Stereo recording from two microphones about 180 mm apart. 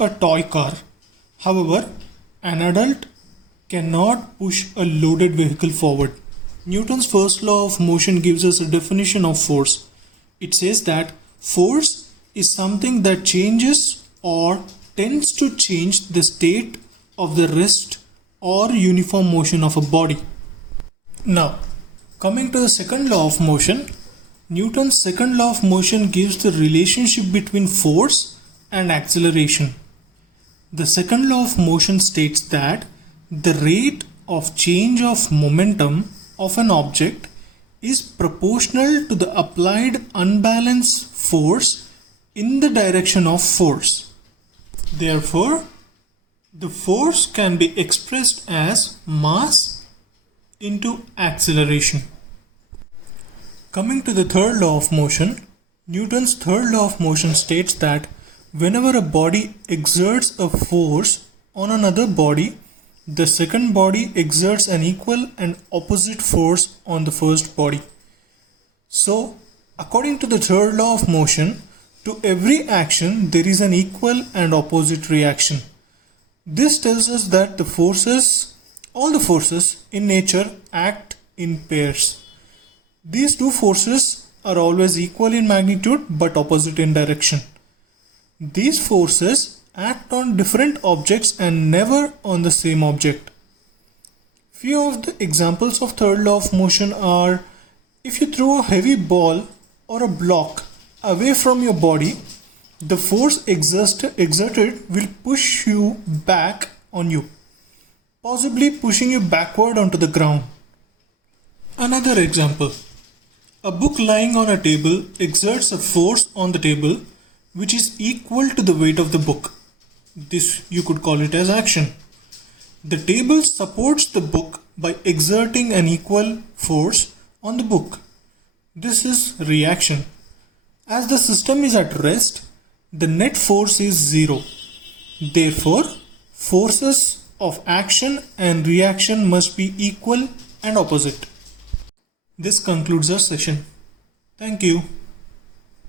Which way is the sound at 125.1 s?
55° right (ahead or behind).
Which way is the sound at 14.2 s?
55° right (ahead or behind).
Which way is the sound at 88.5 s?
55° right (ahead or behind).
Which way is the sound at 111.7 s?
50° right (ahead or behind).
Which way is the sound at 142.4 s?
50° right (ahead or behind).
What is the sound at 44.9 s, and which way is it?
Speech, 40° right (ahead or behind).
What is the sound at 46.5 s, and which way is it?
Speech, 35° right (ahead or behind).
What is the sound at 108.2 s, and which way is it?
Speech, 55° right (ahead or behind).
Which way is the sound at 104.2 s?
55° right (ahead or behind).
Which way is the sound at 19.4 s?
45° right (ahead or behind).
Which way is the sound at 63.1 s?
55° right (ahead or behind).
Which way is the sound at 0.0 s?
45° right (ahead or behind).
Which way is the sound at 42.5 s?
50° right (ahead or behind).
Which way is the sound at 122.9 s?
50° right (ahead or behind).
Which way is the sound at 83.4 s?
60° right (ahead or behind).